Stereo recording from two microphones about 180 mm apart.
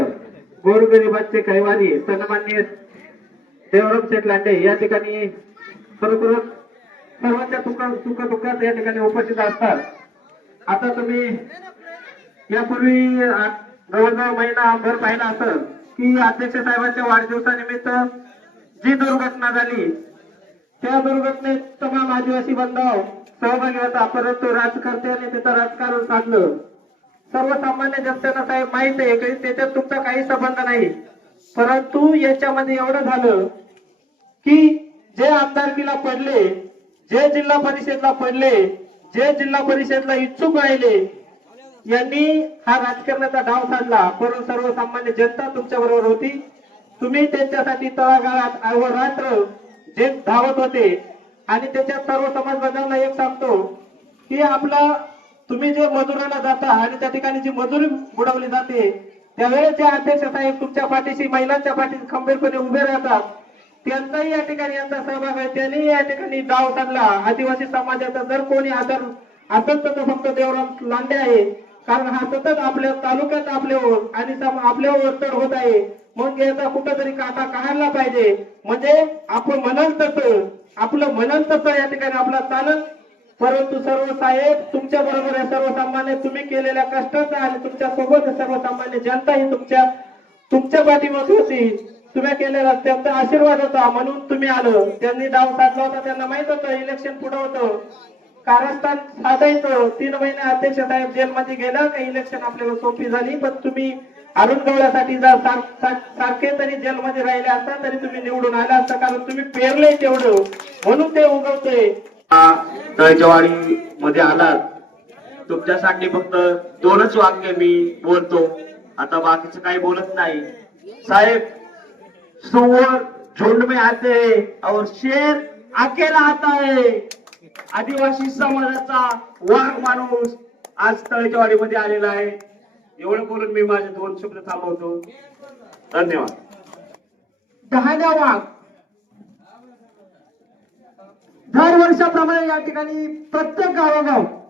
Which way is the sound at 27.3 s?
5° right (ahead or behind).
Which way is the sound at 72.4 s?
10° right (ahead or behind).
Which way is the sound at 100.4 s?
10° right (ahead or behind).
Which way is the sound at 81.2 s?
10° right (ahead or behind).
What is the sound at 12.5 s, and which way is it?
A man's voice, 10° right (ahead or behind).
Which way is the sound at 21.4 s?
10° right (ahead or behind).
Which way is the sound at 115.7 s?
Centre (ahead or behind).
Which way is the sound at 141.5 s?
Centre (ahead or behind).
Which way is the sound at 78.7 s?
10° right (ahead or behind).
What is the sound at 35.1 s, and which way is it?
A man's voice, 10° right (ahead or behind).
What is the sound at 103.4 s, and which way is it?
A man's voice, 5° right (ahead or behind).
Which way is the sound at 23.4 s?
10° right (ahead or behind).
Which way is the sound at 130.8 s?
5° right (ahead or behind).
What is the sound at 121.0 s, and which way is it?
A man's voice, centre (ahead or behind).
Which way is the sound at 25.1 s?
35° right (ahead or behind).